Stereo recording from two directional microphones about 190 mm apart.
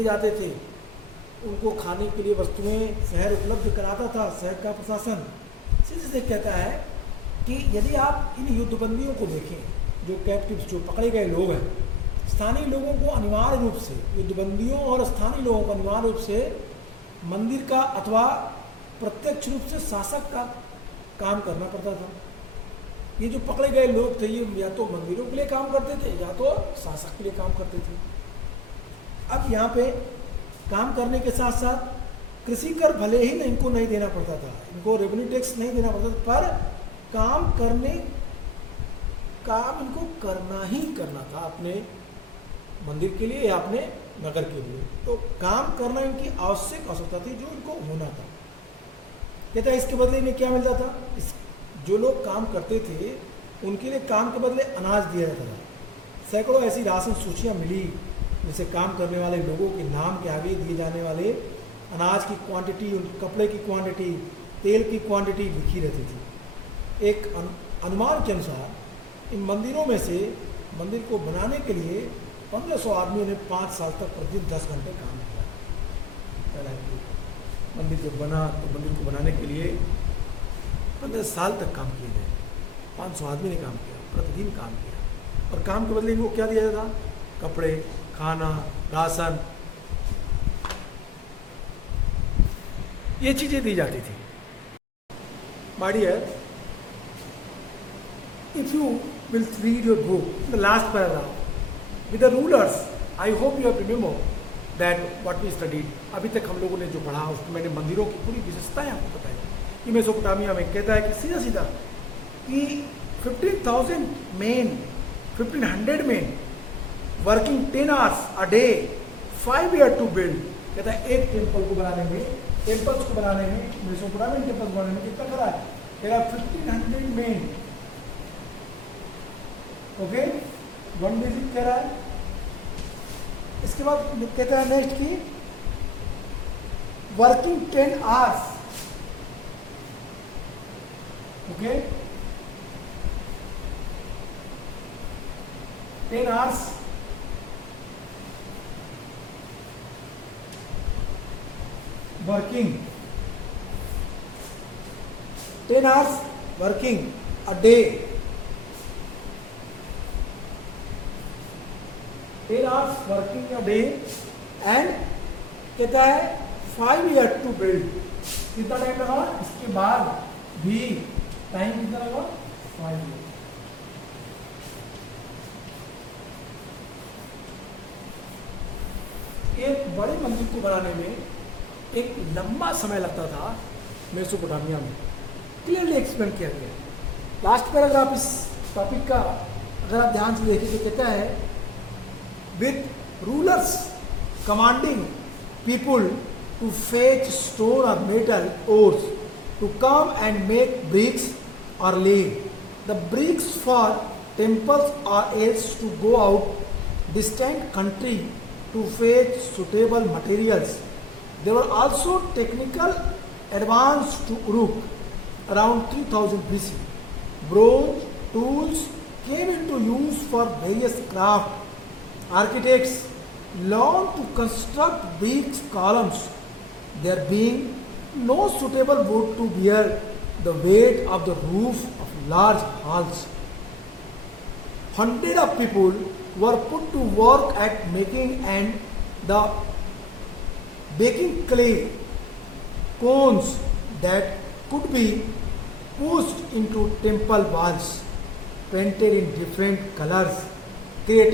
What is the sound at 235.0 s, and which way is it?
A woman's voice, 25° left (ahead or behind).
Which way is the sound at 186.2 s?
15° right (ahead or behind).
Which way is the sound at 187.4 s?
15° left (ahead or behind).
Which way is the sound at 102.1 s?
10° left (ahead or behind).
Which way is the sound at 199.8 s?
25° left (ahead or behind).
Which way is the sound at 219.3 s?
25° left (ahead or behind).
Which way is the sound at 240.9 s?
25° left (ahead or behind).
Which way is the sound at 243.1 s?
25° left (ahead or behind).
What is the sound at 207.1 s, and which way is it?
Speech, 25° left (ahead or behind).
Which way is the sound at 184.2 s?
25° right (ahead or behind).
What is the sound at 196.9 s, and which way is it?
A man's voice, 25° left (ahead or behind).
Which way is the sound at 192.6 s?
15° left (ahead or behind).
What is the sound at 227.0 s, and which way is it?
Speech, 25° left (ahead or behind).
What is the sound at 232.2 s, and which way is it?
A woman's voice, 25° left (ahead or behind).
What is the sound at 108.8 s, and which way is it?
Speech, 5° left (ahead or behind).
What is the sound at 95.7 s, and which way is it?
A man's voice, 5° left (ahead or behind).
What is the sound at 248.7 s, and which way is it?
A woman's voice, 25° left (ahead or behind).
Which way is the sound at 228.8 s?
25° left (ahead or behind).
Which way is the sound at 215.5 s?
25° left (ahead or behind).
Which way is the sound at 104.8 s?
10° left (ahead or behind).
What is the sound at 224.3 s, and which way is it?
Speech, 25° left (ahead or behind).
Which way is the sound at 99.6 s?
15° left (ahead or behind).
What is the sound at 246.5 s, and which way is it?
A woman's voice, 20° left (ahead or behind).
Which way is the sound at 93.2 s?
5° right (ahead or behind).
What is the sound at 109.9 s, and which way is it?
Speech, 5° left (ahead or behind).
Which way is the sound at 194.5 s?
25° left (ahead or behind).